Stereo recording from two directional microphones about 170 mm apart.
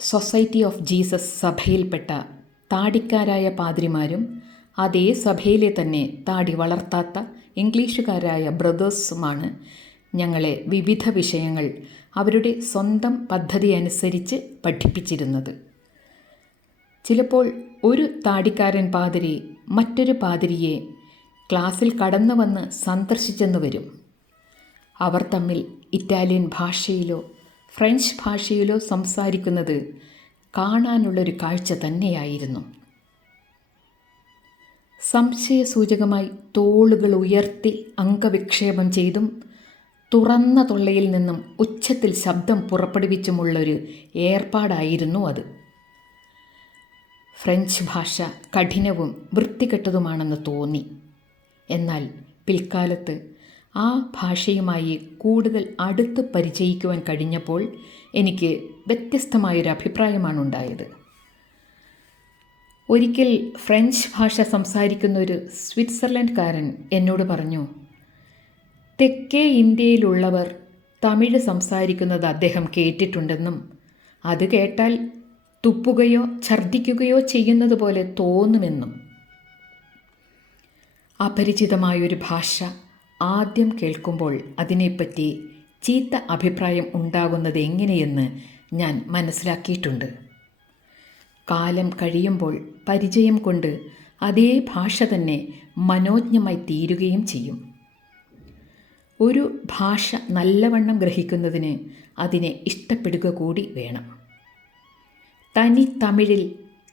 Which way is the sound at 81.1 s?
35° left (ahead or behind).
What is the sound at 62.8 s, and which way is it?
Speech, 40° left (ahead or behind).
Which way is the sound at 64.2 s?
40° left (ahead or behind).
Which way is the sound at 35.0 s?
30° left (ahead or behind).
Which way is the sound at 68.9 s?
35° left (ahead or behind).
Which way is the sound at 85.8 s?
35° left (ahead or behind).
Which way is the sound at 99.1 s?
40° left (ahead or behind).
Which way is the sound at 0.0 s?
25° left (ahead or behind).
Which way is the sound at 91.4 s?
35° left (ahead or behind).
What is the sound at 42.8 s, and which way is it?
Speech, 30° left (ahead or behind).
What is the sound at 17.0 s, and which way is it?
Speech, 30° left (ahead or behind).